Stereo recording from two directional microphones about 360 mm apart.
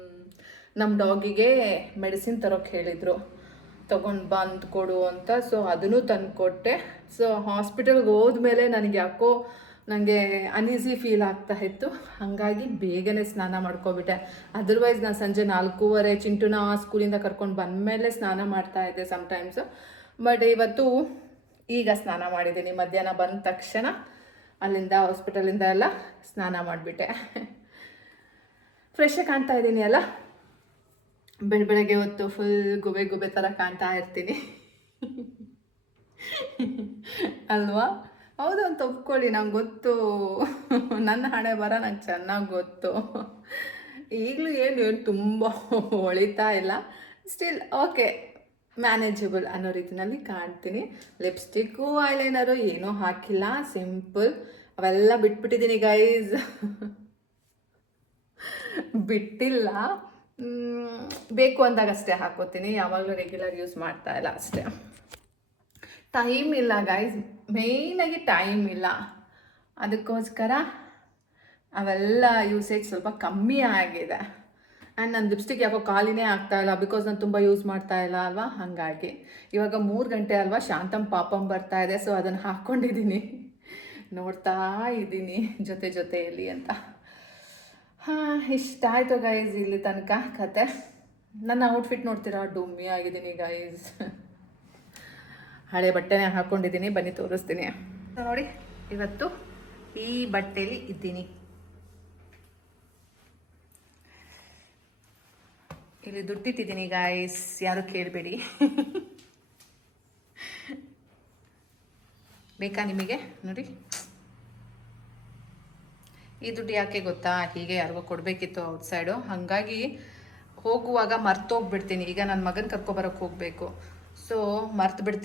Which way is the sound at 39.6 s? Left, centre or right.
Centre.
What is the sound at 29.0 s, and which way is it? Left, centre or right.
A woman's voice, centre.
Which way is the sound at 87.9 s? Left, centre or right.
Centre.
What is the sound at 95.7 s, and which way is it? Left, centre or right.
A woman's voice, centre.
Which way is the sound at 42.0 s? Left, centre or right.
Centre.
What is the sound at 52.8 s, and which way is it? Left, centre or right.
Speech, centre.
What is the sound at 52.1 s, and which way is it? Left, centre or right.
A woman's voice, right.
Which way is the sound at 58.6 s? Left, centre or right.
Centre.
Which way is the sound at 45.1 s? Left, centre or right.
Centre.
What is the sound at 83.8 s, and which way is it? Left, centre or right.
A woman's voice, centre.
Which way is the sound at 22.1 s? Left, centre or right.
Centre.